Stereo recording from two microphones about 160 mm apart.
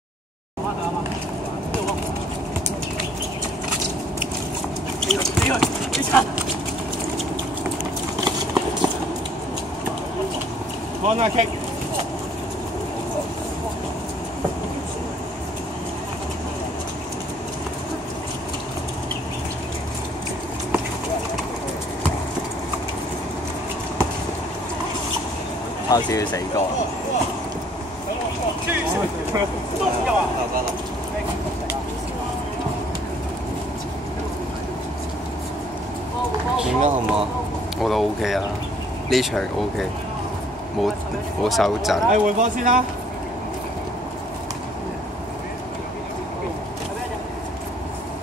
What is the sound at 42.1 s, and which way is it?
Speech, 55° right (ahead or behind).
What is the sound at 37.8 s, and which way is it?
Speech, centre (ahead or behind).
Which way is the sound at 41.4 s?
Centre (ahead or behind).